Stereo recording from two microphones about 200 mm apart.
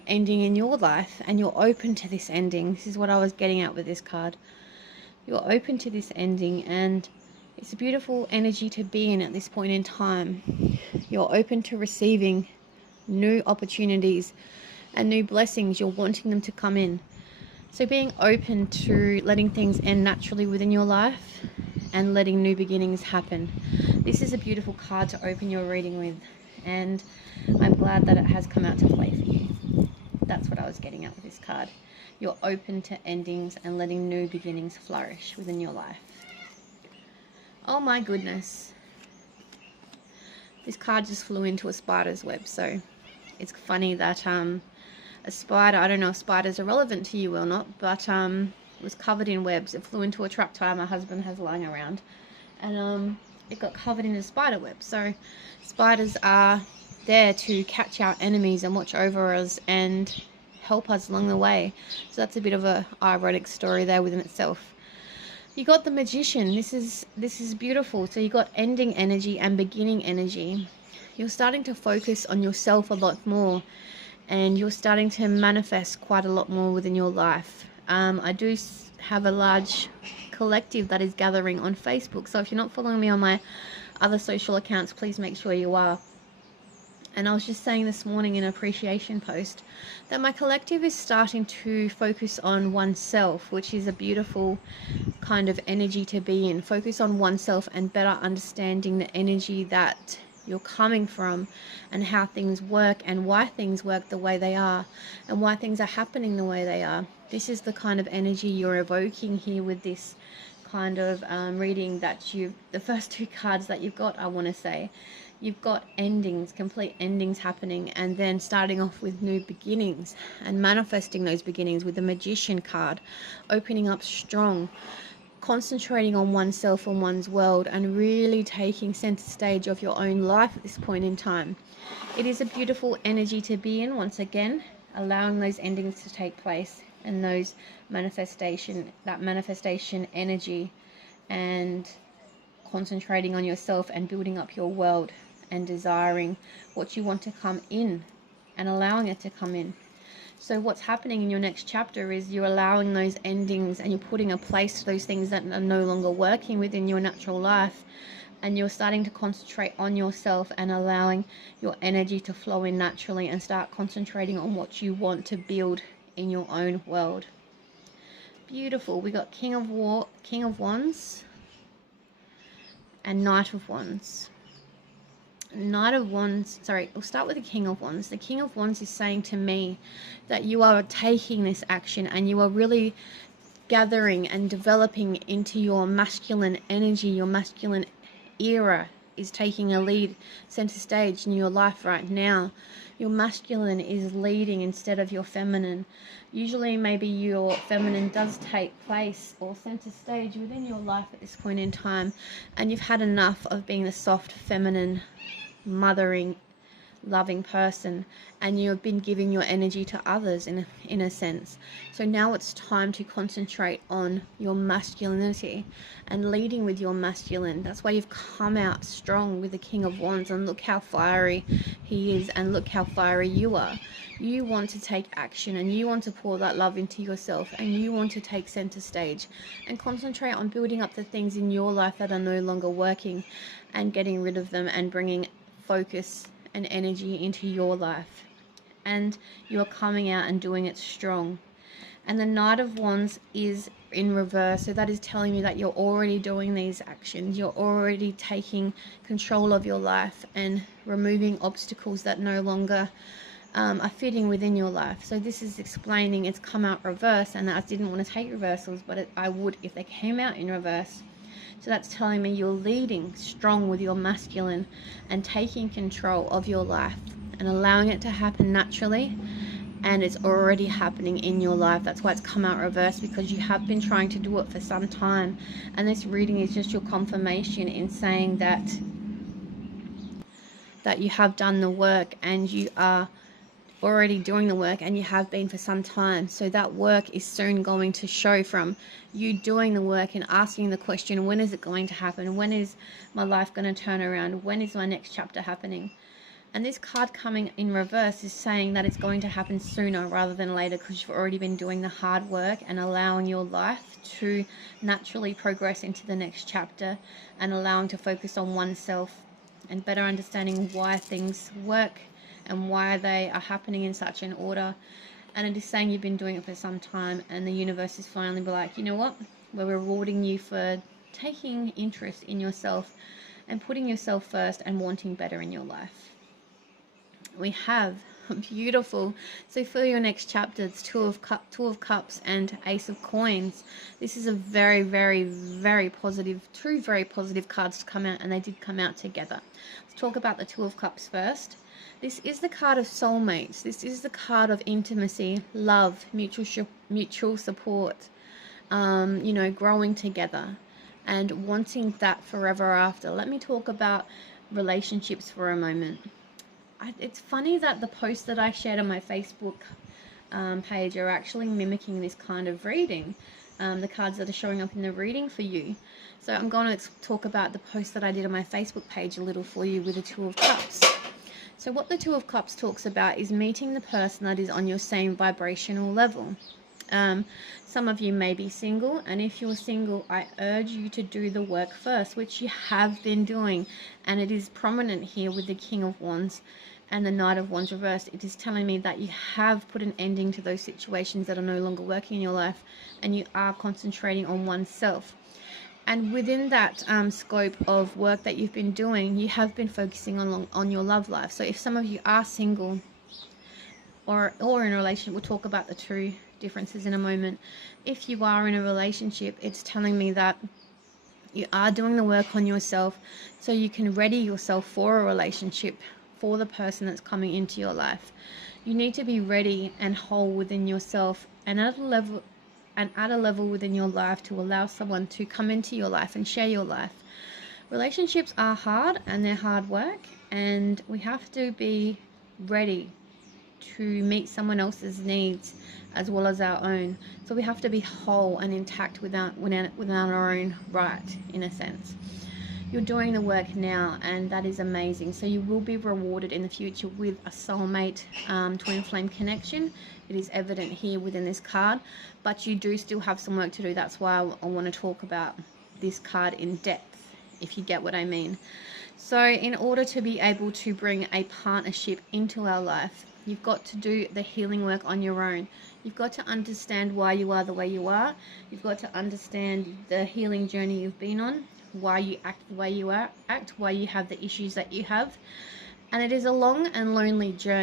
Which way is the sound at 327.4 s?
60° right (ahead or behind).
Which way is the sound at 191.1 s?
55° right (ahead or behind).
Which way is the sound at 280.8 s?
55° right (ahead or behind).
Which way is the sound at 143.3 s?
55° right (ahead or behind).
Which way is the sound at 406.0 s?
60° right (ahead or behind).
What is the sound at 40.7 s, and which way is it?
Speech, 60° right (ahead or behind).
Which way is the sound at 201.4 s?
55° right (ahead or behind).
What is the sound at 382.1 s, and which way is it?
Speech, 55° right (ahead or behind).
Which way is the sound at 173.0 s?
60° right (ahead or behind).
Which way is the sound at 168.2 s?
60° right (ahead or behind).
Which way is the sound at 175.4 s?
60° right (ahead or behind).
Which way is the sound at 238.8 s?
55° right (ahead or behind).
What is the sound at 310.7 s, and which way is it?
Speech, 60° right (ahead or behind).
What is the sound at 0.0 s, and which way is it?
A woman's voice, 55° right (ahead or behind).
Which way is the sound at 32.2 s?
55° right (ahead or behind).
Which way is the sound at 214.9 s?
55° right (ahead or behind).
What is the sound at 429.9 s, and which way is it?
Speech, 60° right (ahead or behind).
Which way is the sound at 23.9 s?
60° right (ahead or behind).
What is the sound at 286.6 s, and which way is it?
Speech, 50° right (ahead or behind).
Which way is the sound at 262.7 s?
60° right (ahead or behind).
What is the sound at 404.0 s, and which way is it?
Speech, 60° right (ahead or behind).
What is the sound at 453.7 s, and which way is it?
A woman's voice, 60° right (ahead or behind).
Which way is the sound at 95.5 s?
55° right (ahead or behind).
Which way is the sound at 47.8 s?
55° right (ahead or behind).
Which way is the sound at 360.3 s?
55° right (ahead or behind).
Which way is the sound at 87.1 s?
55° right (ahead or behind).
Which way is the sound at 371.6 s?
55° right (ahead or behind).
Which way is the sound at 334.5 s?
55° right (ahead or behind).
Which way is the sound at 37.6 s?
60° right (ahead or behind).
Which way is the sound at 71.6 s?
50° right (ahead or behind).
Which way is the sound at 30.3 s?
55° right (ahead or behind).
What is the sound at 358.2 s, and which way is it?
A woman's voice, 55° right (ahead or behind).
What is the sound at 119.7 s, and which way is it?
A woman's voice, 50° right (ahead or behind).